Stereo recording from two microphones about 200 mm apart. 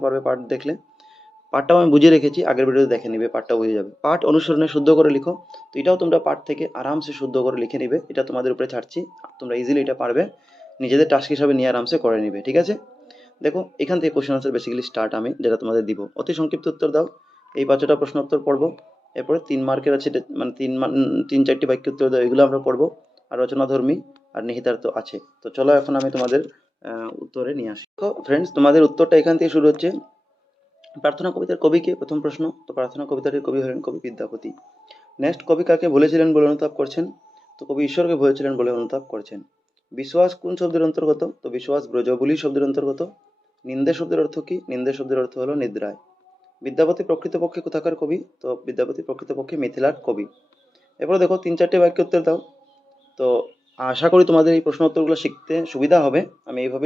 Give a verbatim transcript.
পারবে পাঠ দেখলে। পাঠটাও আমি বুঝিয়ে রেখেছি, আগের ভিডিওতে দেখে নিবে, পাঠটা বুঝে যাবে। পাঠ অনুসরণে শুদ্ধ করে লিখো। তো এটাও তোমরা পাঠ থেকে আরামসে শুদ্ধ করে লিখে নিবে, এটা তোমাদের উপরে ছাড়ছি, তোমরা ইজিলি এটা পারবে, নিজেদের টাস্ক হিসাবে নিয়ে আরামসে করে নিবে, ঠিক আছে। দেখো এখান থেকে কোশ্চেন আনসার বেসিক্যালি স্টার্ট আমি যেটা তোমাদের দিব। অতি সংক্ষিপ্ত উত্তর দাও। এই পাঁচটা প্রশ্ন উত্তর পড়বো, এরপরে তিন মার্কের আছে, মানে তিন তিন চারটি বাক্য উত্তর দাও, এগুলো আমরা পড়বো, আর রচনাধর্মী আর নিহিতার্থ আছে। তো চলো এখন আমি তোমাদের উত্তরে নিয়ে আসি। তো ফ্রেন্ডস তোমাদের উত্তরটা এখান থেকে শুরু হচ্ছে। প্রার্থনা কবিতার কবি কে? প্রথম প্রশ্ন। তো প্রার্থনা কবিতাটির কবি হলেন কবি বিদ্যাপতি। নেক্সট, কবি কাকে বলেছিলেন বলে অনুতাপ করছেন? তো কবি ঈশ্বরকে বলেছিলেন বলে অনুতাপ করছেন। বিশ্বাস কোন শব্দের অন্তর্গত? তো বিশ্বাস ব্রজবুলি শব্দের অন্তর্গত। নিন্দে শব্দের অর্থ কি? নিন্দে শব্দের অর্থ হলো নিদ্রায়। বিদ্যাপতি প্রকৃতপক্ষে কোথাকার কবি? তো বিদ্যাপতি প্রকৃতপক্ষে মিথিলার কবি। এরপরে দেখো তিন চারটে বাক্য উত্তর দাও। তো আশা করি তোমাদের এই প্রশ্ন উত্তরগুলো শিখতে সুবিধা হবে। আমি এইভাবে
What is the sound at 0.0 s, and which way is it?
A man's voice, centre (ahead or behind).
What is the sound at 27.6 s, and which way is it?
Speech, 15° right (ahead or behind).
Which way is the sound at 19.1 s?
Centre (ahead or behind).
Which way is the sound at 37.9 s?
Centre (ahead or behind).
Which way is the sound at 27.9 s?
Centre (ahead or behind).